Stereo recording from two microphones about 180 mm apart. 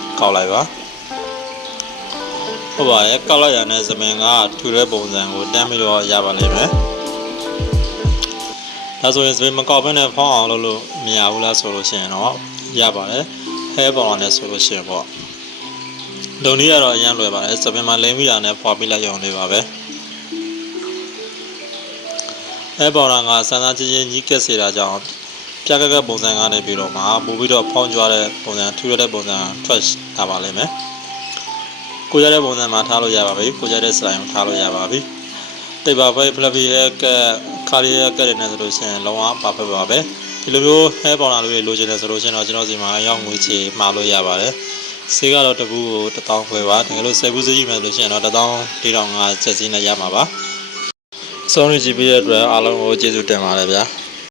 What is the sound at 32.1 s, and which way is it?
Speech, 25° left (ahead or behind).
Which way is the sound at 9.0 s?
25° left (ahead or behind).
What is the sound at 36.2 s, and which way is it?
Speech, 25° left (ahead or behind).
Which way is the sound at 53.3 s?
45° left (ahead or behind).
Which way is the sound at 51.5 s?
30° left (ahead or behind).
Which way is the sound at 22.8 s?
25° left (ahead or behind).